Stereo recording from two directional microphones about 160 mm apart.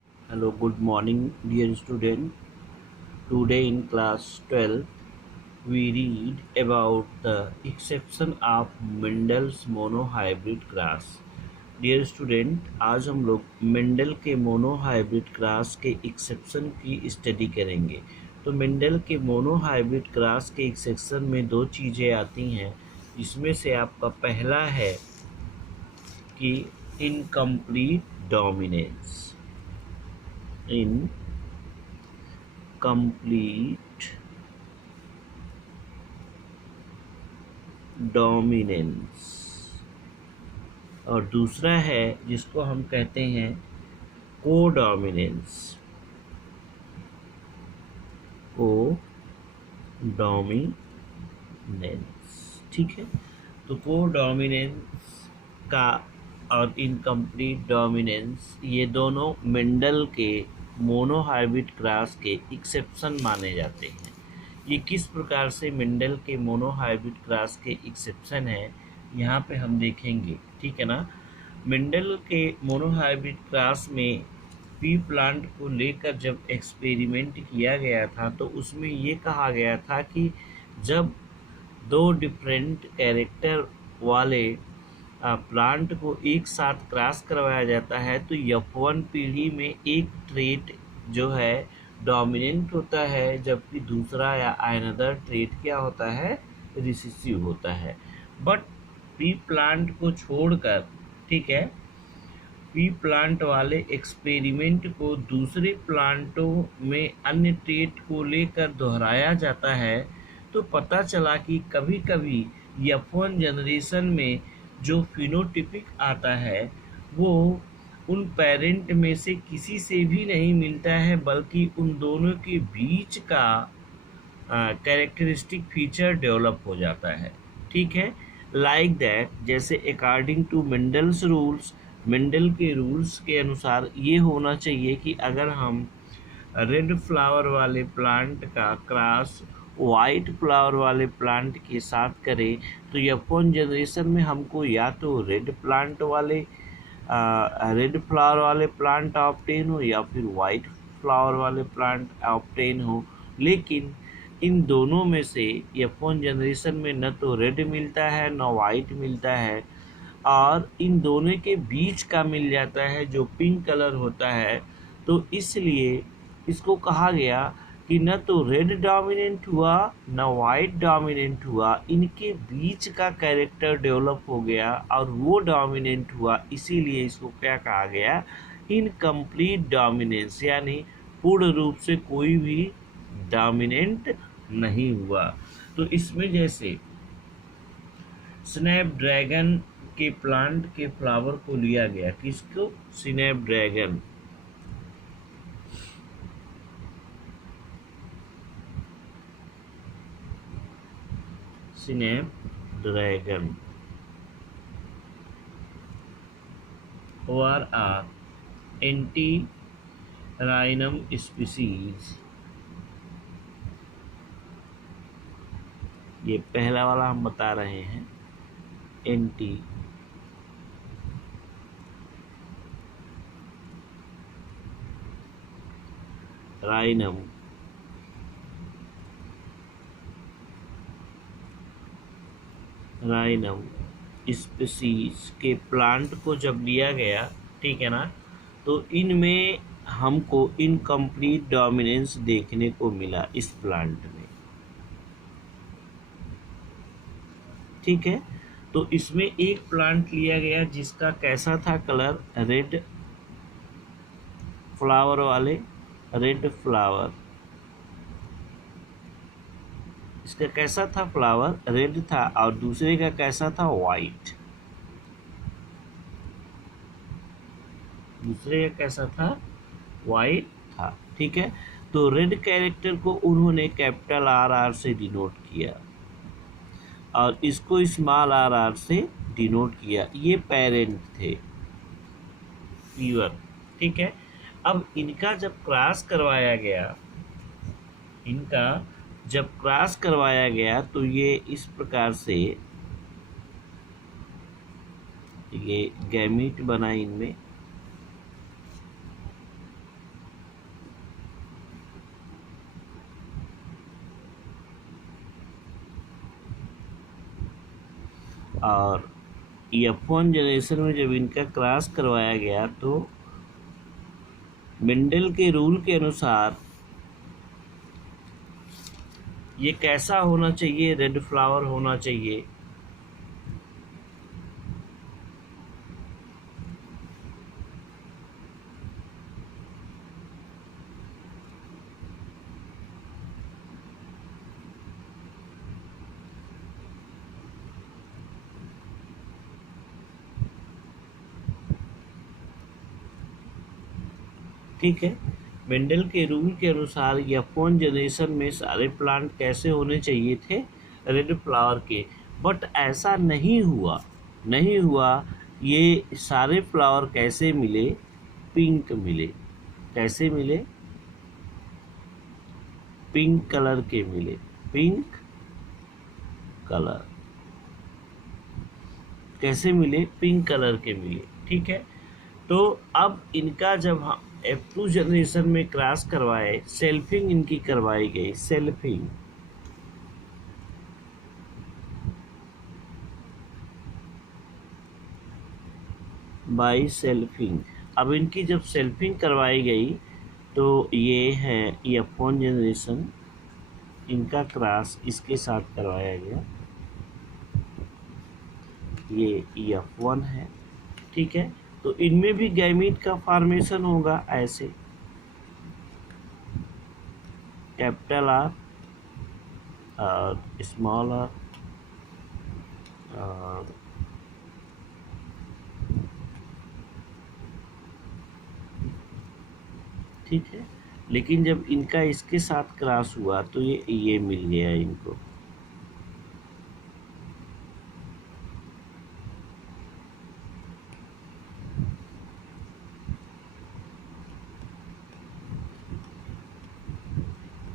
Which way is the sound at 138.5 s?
55° right (ahead or behind).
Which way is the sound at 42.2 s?
65° right (ahead or behind).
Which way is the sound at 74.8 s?
70° right (ahead or behind).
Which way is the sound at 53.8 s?
55° right (ahead or behind).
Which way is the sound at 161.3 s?
25° right (ahead or behind).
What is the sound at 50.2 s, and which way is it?
Speech, 55° right (ahead or behind).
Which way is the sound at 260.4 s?
40° right (ahead or behind).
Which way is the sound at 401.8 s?
30° right (ahead or behind).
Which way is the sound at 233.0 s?
40° right (ahead or behind).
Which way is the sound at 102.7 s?
75° right (ahead or behind).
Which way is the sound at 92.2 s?
25° right (ahead or behind).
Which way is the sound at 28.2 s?
60° right (ahead or behind).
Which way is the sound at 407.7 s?
35° right (ahead or behind).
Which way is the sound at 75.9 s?
50° right (ahead or behind).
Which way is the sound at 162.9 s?
55° right (ahead or behind).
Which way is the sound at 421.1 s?
35° right (ahead or behind).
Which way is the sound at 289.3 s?
40° right (ahead or behind).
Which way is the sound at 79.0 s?
35° right (ahead or behind).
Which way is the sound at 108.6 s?
55° right (ahead or behind).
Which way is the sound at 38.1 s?
55° right (ahead or behind).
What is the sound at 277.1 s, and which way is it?
Speech, 35° right (ahead or behind).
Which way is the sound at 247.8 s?
35° right (ahead or behind).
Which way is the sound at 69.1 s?
70° right (ahead or behind).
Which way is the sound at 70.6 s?
45° right (ahead or behind).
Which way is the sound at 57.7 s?
25° right (ahead or behind).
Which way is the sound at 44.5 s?
60° right (ahead or behind).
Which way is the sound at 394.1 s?
30° right (ahead or behind).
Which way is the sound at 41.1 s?
55° right (ahead or behind).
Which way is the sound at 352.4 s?
30° right (ahead or behind).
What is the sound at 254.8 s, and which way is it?
Speech, 35° right (ahead or behind).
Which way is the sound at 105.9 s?
75° right (ahead or behind).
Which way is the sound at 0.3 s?
30° right (ahead or behind).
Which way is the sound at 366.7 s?
25° right (ahead or behind).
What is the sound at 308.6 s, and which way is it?
Speech, 35° right (ahead or behind).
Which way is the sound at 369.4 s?
25° right (ahead or behind).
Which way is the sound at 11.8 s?
60° right (ahead or behind).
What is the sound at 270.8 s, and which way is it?
Speech, 35° right (ahead or behind).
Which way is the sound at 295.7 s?
35° right (ahead or behind).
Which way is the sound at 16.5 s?
55° right (ahead or behind).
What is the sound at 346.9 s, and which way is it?
Speech, 35° right (ahead or behind).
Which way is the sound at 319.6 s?
35° right (ahead or behind).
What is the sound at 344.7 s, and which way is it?
Speech, 30° right (ahead or behind).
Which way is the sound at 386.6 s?
25° right (ahead or behind).